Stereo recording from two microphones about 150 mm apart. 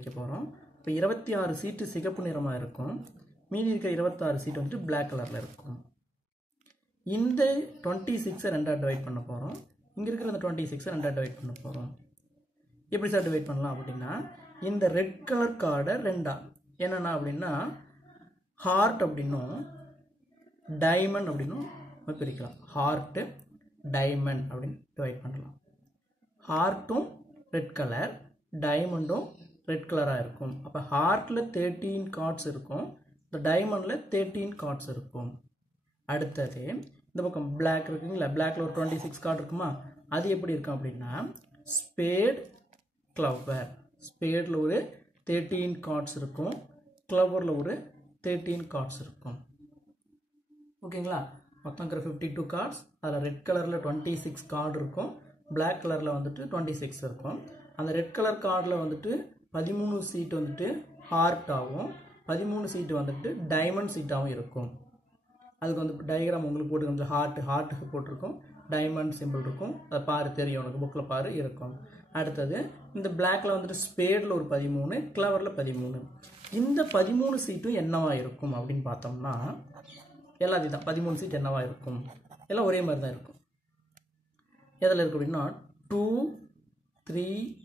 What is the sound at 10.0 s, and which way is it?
Speech, 10° left (ahead or behind).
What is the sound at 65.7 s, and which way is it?
Speech, 15° left (ahead or behind).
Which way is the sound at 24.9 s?
15° left (ahead or behind).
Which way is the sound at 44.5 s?
15° left (ahead or behind).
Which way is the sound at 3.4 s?
10° left (ahead or behind).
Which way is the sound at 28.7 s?
15° left (ahead or behind).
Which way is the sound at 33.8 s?
10° left (ahead or behind).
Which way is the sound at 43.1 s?
10° left (ahead or behind).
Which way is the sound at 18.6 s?
10° left (ahead or behind).